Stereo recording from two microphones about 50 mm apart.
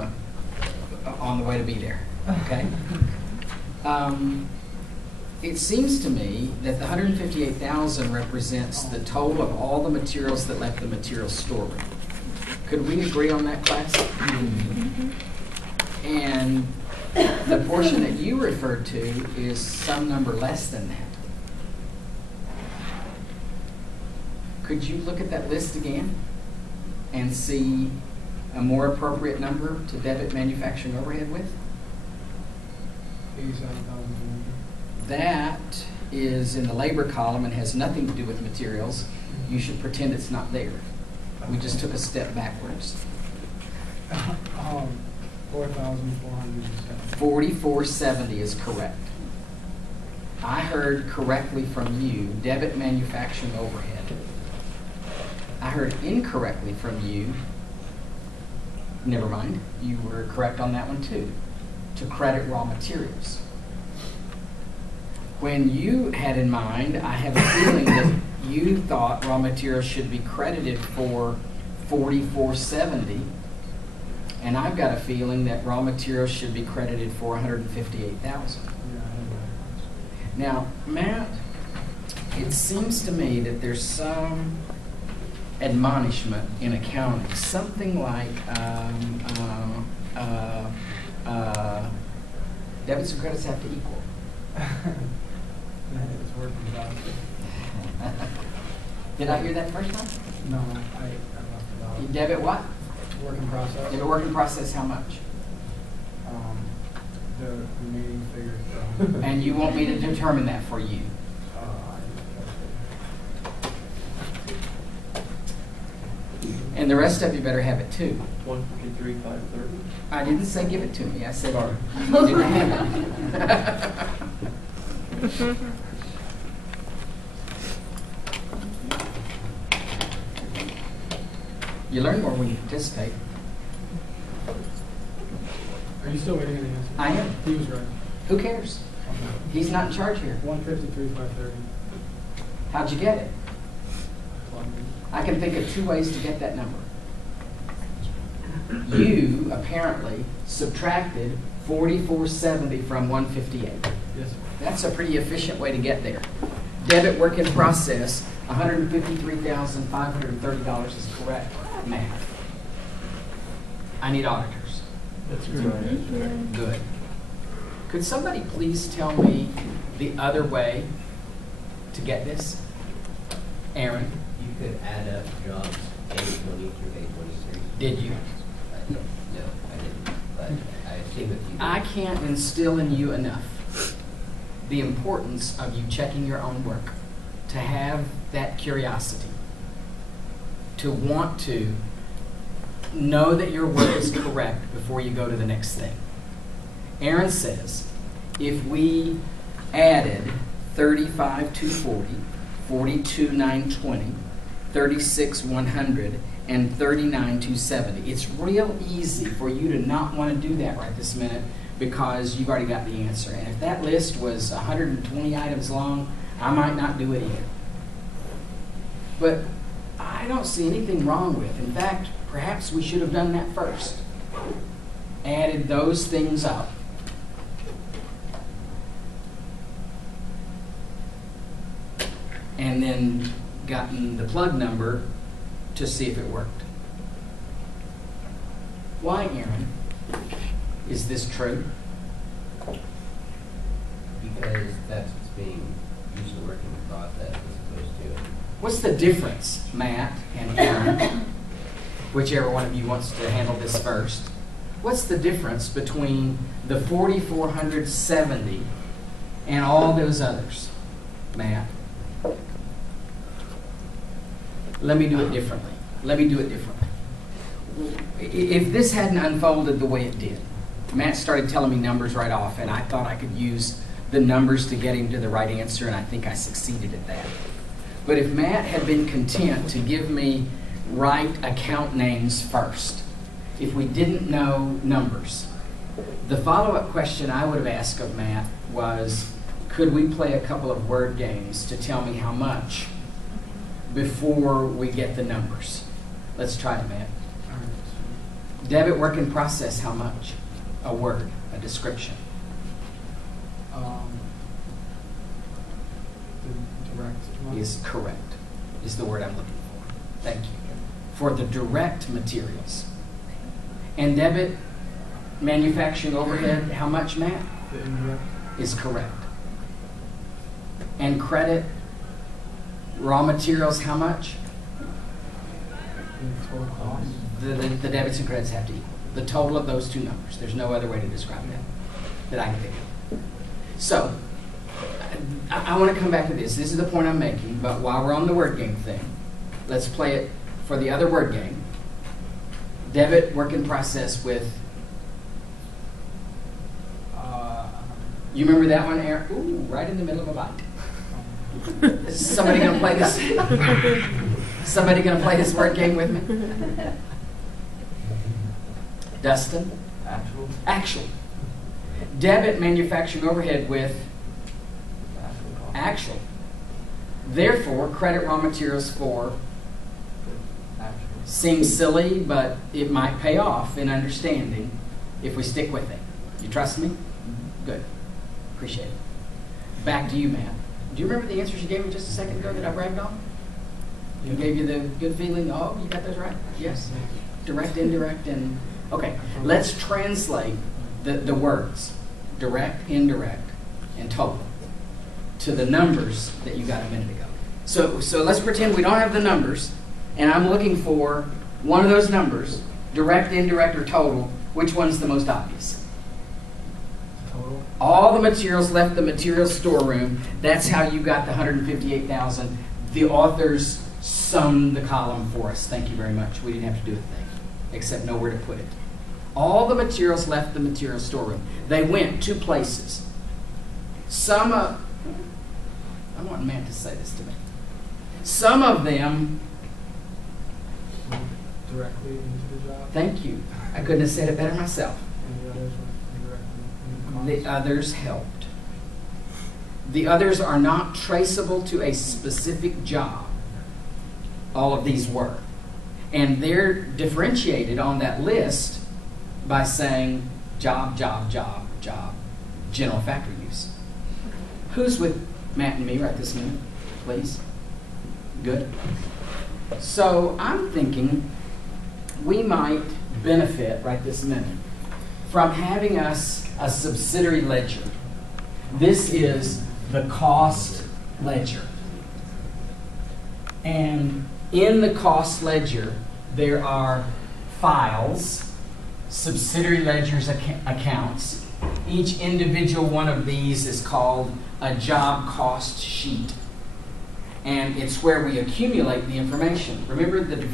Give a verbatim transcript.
on the way to be there. Okay. Um, it seems to me that the one hundred fifty-eight thousand represents the total of all the materials that left the material storeroom. Could we agree on that, class? Mm-hmm. And the portion that you referred to is some number less than that. Could you look at that list again and see a more appropriate number to debit manufacturing overhead with? That is in the labor column and has nothing to do with materials. You should pretend it's not there. We just took a step backwards. Um, four thousand four hundred seventy. forty-four seventy is correct. I heard correctly from you, debit manufacturing overhead. I heard incorrectly from you, never mind, you were correct on that one too, to credit raw materials. When you had in mind, I have a feeling that you thought raw materials should be credited for forty-four seventy, and I've got a feeling that raw materials should be credited for one hundred fifty-eight thousand. Now, Matt, it seems to me that there's some admonishment in accounting, something like um, uh, uh, uh, debits and credits have to equal. It's working out. Did I hear that first time? No, I, I left it out. You debit what? Work in process. Debit work in process, how much? Um, the remaining figures. And you want me to determine that for you? And the rest of you better have it too. one fifty-three, five thirty. I didn't say give it to me. I said or you didn't have it. You learn more when you participate. Are you still waiting on the answer? I am. He was right. Who cares? Okay. He's not in charge here. one fifty-three, five thirty. How'd you get it? I can think of two ways to get that number. You apparently subtracted forty-four seventy from one fifty-eight. Yes, sir. That's a pretty efficient way to get there. Debit work in process, one hundred fifty-three thousand five hundred thirty dollars is correct math. I need auditors. That's good. Good. Could somebody please tell me the other way to get this? Aaron? You could add up jobs eight twenty through eight twenty-three. Did you? Uh, no, I didn't. But I assume if you did. I can't instill in you enough the importance of you checking your own work, to have that curiosity, to want to know that your work is correct before you go to the next thing. Aaron says if we added thirty-five two forty, forty-two nine twenty, thirty-six one hundred, and thirty-nine two seventy. It's real easy for you to not want to do that right this minute because you've already got the answer. And if that list was one hundred twenty items long, I might not do it either. But I don't see anything wrong with. In fact, perhaps we should have done that first. Added those things up. And then gotten the plug number to see if it worked. Why, Aaron, is this true? Because that's what's being used to work in the process as opposed to... What's the difference, Matt and Aaron, whichever one of you wants to handle this first? What's the difference between the forty-four seventy and all those others? May I? Let me do it differently. Let me do it differently. If this hadn't unfolded the way it did, Matt started telling me numbers right off, and I thought I could use the numbers to get him to the right answer, and I think I succeeded at that. But if Matt had been content to give me right account names first, if we didn't know numbers, the follow-up question I would have asked of Matt was, could we play a couple of word games to tell me how much before we get the numbers? Let's try it, Matt. Debit work in process, how much? A word, a description. Um, the direct one? Is correct, is the word I'm looking for. Thank you. For the direct materials. And debit, manufacturing overhead, how much, Matt? The indirect. Is correct. And credit, raw materials, how much? The total cost. The, the, the debits and credits have to equal the total of those two numbers. There's no other way to describe that that I can think of. So, I, I want to come back to this. This is the point I'm making, but while we're on the word game thing, let's play it for the other word game. Debit work in process with, uh, you remember that one, Aaron? Ooh, right in the middle of a bite. Is somebody going to play this? Somebody going to play this word game with me? Dustin? Actual. Actual. Debit manufacturing overhead with actual. Therefore, credit raw materials for actual. Seems silly, but it might pay off in understanding if we stick with it. You trust me? Mm-hmm. Good. Appreciate it. Back to you, Matt. Do you remember the answers you gave me just a second ago that I bragged on? You gave you the good feeling, oh, you got those right? Yes. Direct, indirect, and okay. Let's translate the, the words, direct, indirect, and total, to the numbers that you got a minute ago. So, so let's pretend we don't have the numbers, and I'm looking for one of those numbers, direct, indirect, or total. Which one's the most obvious? Total. All the materials left the material storeroom. That's how you got the one hundred fifty-eight thousand. The authors summed the column for us. Thank you very much. We didn't have to do a thing, except know where to put it. All the materials left the material storeroom. They went two places. Some of, I want Matt to say this to me. Some of them directly into the job. Thank you. I couldn't have said it better myself. And the others were directly into the others helped. The others are not traceable to a specific job. All of these were. And they're differentiated on that list by saying job, job, job, job, general factory use. Who's with Matt and me right this minute, please? Good. So I'm thinking we might benefit right this minute from having us a subsidiary ledger. This is the cost ledger. And in the cost ledger, there are files, subsidiary ledgers ac accounts. Each individual one of these is called a job cost sheet. And it's where we accumulate the information. Remember the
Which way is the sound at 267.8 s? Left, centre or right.
Centre.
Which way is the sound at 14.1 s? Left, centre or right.
Right.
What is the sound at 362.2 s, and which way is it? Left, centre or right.
Speech, centre.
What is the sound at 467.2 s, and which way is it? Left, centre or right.
Speech, centre.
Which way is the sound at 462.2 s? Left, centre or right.
Centre.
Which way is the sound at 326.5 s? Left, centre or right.
Centre.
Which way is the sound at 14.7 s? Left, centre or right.
Right.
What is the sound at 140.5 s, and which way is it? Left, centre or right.
A man's voice, right.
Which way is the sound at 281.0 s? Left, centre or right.
Centre.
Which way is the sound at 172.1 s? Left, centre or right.
Centre.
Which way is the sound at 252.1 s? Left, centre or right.
Centre.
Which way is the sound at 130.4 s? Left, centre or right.
Centre.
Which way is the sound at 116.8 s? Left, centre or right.
Centre.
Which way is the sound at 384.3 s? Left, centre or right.
Centre.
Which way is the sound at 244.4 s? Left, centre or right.
Left.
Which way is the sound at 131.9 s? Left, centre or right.
Centre.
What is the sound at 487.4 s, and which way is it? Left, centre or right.
Speech, centre.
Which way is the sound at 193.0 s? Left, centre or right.
Centre.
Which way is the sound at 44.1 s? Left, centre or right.
Right.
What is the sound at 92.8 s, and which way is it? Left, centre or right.
A man's voice, centre.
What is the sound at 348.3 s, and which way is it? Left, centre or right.
A man's voice, centre.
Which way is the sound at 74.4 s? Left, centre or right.
Centre.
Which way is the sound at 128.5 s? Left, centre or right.
Centre.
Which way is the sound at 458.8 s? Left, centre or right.
Right.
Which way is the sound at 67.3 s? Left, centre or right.
Right.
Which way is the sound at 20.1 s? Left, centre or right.
Centre.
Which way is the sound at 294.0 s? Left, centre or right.
Centre.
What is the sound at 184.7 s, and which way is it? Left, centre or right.
Speech, centre.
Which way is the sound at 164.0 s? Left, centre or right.
Centre.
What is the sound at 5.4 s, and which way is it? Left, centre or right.
Speech, centre.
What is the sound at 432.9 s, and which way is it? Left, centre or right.
Speech, centre.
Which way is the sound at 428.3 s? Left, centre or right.
Centre.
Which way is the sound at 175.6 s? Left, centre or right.
Centre.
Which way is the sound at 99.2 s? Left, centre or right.
Centre.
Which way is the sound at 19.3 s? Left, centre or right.
Centre.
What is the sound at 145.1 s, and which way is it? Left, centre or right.
A man's voice, centre.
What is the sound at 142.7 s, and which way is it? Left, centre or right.
A man's voice, centre.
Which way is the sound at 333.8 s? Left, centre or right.
Centre.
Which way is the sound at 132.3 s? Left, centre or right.
Right.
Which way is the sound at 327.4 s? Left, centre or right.
Centre.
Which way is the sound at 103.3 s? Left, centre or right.
Centre.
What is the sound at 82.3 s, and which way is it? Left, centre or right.
A man's voice, centre.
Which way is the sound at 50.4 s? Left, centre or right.
Centre.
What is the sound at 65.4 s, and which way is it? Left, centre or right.
Speech, centre.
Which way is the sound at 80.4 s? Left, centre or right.
Centre.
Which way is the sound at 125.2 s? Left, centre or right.
Right.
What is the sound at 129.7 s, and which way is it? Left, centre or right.
Typing, centre.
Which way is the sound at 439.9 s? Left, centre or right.
Centre.